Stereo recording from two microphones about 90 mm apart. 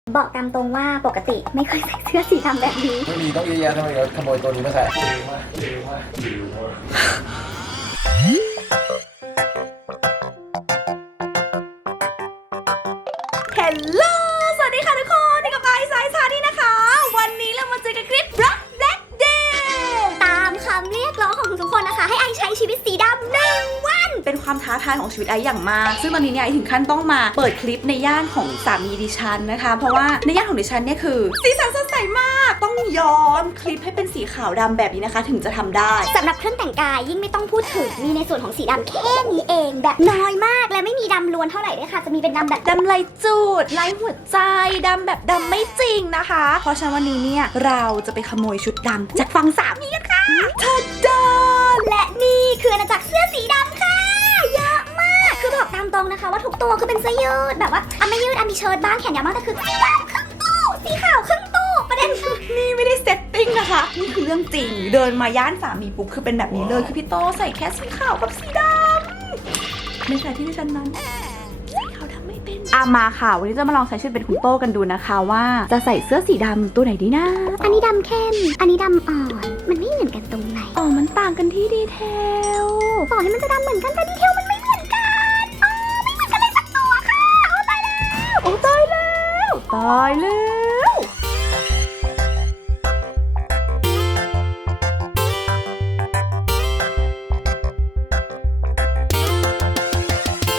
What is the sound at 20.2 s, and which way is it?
A child's voice, centre (ahead or behind).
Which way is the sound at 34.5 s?
5° left (ahead or behind).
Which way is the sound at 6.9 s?
10° left (ahead or behind).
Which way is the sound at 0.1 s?
20° left (ahead or behind).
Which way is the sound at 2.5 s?
Centre (ahead or behind).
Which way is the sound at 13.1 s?
Centre (ahead or behind).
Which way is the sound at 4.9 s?
Centre (ahead or behind).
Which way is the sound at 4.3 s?
15° right (ahead or behind).